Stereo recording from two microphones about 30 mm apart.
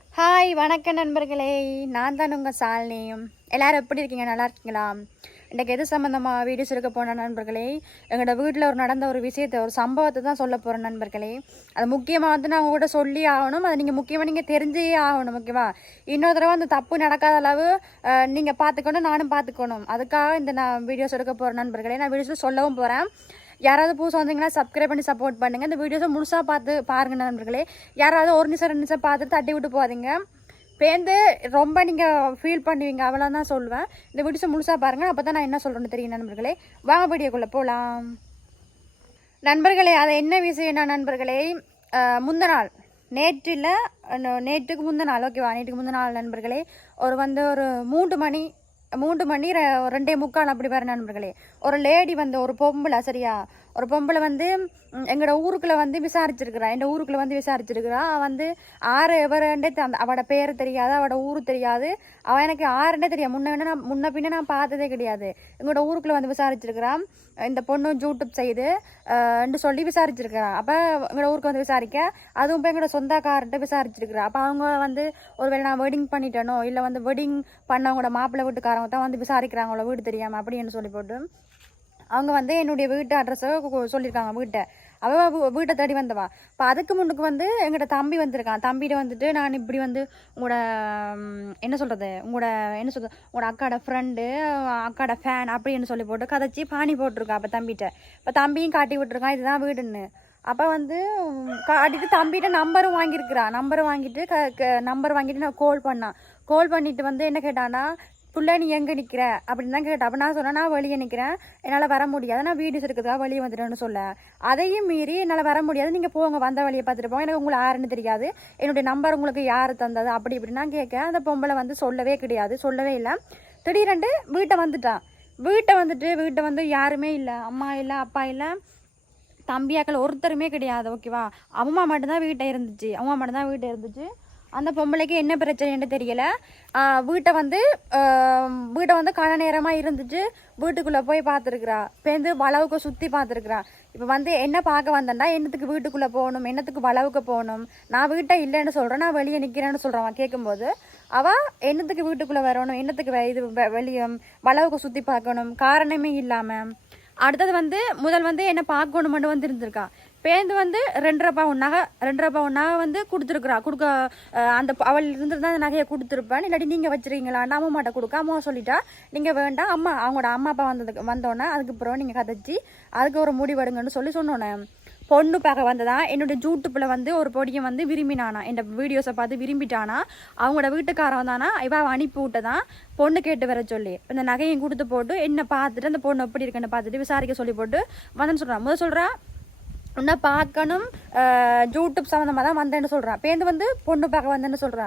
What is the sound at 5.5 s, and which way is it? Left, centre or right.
Speech, right.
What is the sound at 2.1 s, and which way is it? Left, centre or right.
Speech, right.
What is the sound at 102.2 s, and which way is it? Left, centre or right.
A woman's voice, right.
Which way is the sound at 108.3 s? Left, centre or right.
Right.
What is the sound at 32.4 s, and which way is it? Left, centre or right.
Speech, right.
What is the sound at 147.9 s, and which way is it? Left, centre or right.
A woman's voice, right.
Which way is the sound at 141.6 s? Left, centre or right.
Right.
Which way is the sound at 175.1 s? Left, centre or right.
Right.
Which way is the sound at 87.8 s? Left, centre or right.
Right.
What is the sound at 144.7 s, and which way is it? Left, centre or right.
A woman's voice, right.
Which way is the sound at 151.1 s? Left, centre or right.
Right.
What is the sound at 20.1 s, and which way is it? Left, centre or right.
Speech, right.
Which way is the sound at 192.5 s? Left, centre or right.
Right.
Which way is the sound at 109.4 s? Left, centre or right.
Right.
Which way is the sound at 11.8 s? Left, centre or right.
Right.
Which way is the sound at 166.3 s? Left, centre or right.
Right.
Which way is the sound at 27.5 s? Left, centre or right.
Right.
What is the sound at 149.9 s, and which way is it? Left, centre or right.
Speech, right.